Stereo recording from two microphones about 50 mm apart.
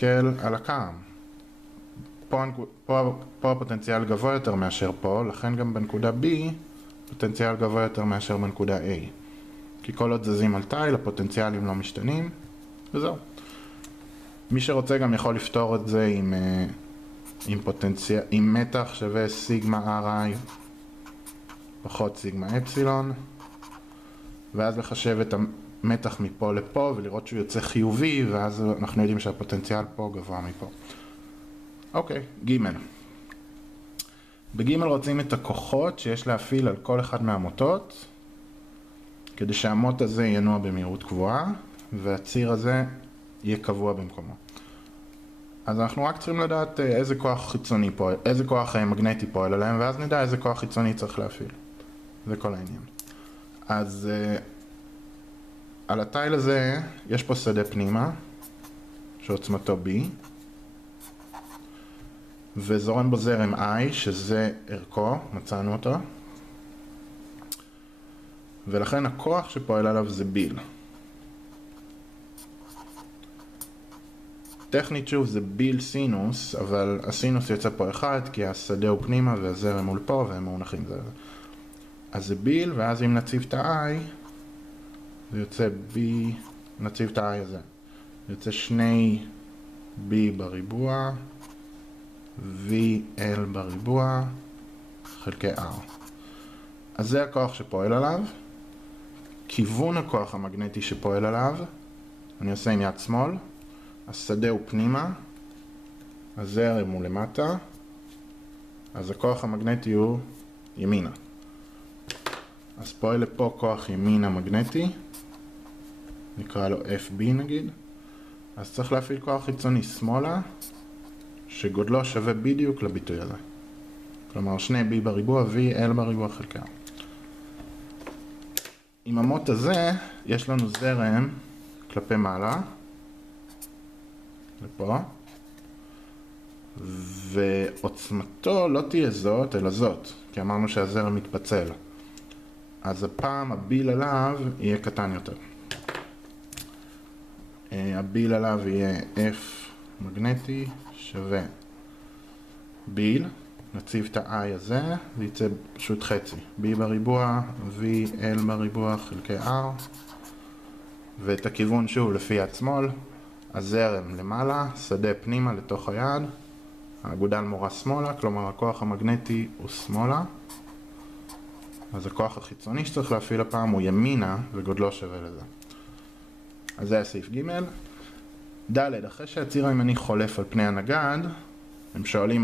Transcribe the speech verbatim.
של הלקה. פה, פה, פה הפוטנציאל גבוה יותר מאשר פה, לכן גם בנקודה B פוטנציאל גבוה יותר מאשר בנקודה A. כי כל עוד זזים על תיל, הפוטנציאלים לא משתנים, וזהו. מי שרוצה גם יכול לפתור את זה עם, עם, פוטנציאל, עם מתח שווה סיגמה R I פחות סיגמה אפסילון, ואז לחשב את המתח מפה לפה ולראות שהוא יוצא חיובי, ואז אנחנו יודעים שהפוטנציאל פה גבוה מפה. אוקיי, ג' בג' רוצים את הכוחות שיש להפעיל על כל אחד מהמוטות, כדי שהמוט הזה ינוע במהירות קבועה, והציר הזה יהיה קבוע במקומו. אז אנחנו רק צריכים לדעת איזה כוח חיצוני פועל, איזה כוח מגנטי פועל עליהם, ואז נדע איזה כוח חיצוני צריך להפעיל. זה כל העניין. אז על התיל הזה יש פה שדה פנימה, שעוצמתו B, וזורם בו זרם I, שזה ערכו, מצאנו אותו, ולכן הכוח שפועל עליו זה ביל. טכנית שוב זה ביל סינוס, אבל הסינוס יוצא פה אחד, כי השדה הוא פנימה והזרם מול פה והם מונחים זה. אז זה ביל, ואז אם נציב את ה-I, זה יוצא B, נציב את ה-I הזה. זה יוצא שני B בריבוע, וי אל בריבוע, חלקי R. אז זה הכוח שפועל עליו. כיוון הכוח המגנטי שפועל עליו, אני עושה עם יד שמאל, השדה הוא פנימה, הזרם הוא למטה, אז הכוח המגנטי הוא ימינה. אז פועל לפה כוח ימינה מגנטי, נקרא לו אף בי נגיד, אז צריך להפעיל כוח חיצוני שמאלה, שגודלו שווה בדיוק לביטוי הזה. כלומר שני B בריבוע, V, L בריבוע חלקי R. עם המוט הזה יש לנו זרם כלפי מעלה, לפה, ועוצמתו לא תהיה זאת, אלא זאת, כי אמרנו שהזרם מתפצל. אז הפעם הביל עליו יהיה קטן יותר. הביל עליו יהיה F מגנטי שווה ביל, נציב את ה-I הזה, זה יצא פשוט חצי. B בריבוע, V, L בריבוע, חלקי R, ואת הכיוון שוב לפי יד שמאל, הזרם למעלה, שדה פנימה לתוך היד, האגודל מורה שמאלה, כלומר הכוח המגנטי הוא שמאלה, אז הכוח החיצוני שצריך להפעיל הפעם הוא ימינה, וגודלו שווה לזה. אז זה הסעיף ג'. ד' אחרי שהציר הימני חולף על פני הנגד, הם שואלים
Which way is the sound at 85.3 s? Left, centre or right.
Left.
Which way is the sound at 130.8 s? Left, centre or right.
Centre.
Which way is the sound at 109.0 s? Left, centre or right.
Centre.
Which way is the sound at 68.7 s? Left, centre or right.
Left.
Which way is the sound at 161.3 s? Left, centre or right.
Centre.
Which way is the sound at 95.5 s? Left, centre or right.
Centre.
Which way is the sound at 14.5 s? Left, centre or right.
Centre.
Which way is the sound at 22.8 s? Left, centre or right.
Centre.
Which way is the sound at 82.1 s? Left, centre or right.
Left.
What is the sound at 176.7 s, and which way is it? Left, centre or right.
Speech, centre.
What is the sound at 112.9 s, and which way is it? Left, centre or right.
Speech, left.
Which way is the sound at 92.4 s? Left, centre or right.
Centre.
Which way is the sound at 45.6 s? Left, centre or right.
Centre.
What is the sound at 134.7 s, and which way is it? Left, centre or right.
Speech, centre.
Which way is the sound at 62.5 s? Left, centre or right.
Centre.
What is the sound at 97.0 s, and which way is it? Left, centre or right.
Speech, left.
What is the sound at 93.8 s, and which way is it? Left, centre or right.
Speech, left.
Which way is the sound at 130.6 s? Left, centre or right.
Centre.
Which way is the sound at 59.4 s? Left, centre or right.
Centre.